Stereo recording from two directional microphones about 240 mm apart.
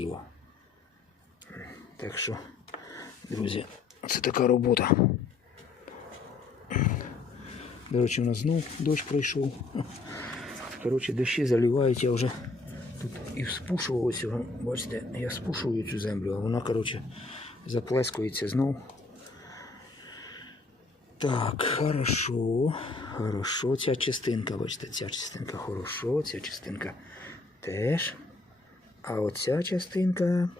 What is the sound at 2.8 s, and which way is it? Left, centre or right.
Dog, centre.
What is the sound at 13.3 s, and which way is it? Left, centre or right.
A man's voice, centre.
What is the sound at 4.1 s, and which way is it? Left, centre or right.
Speech, left.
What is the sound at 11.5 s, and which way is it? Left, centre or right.
Speech, centre.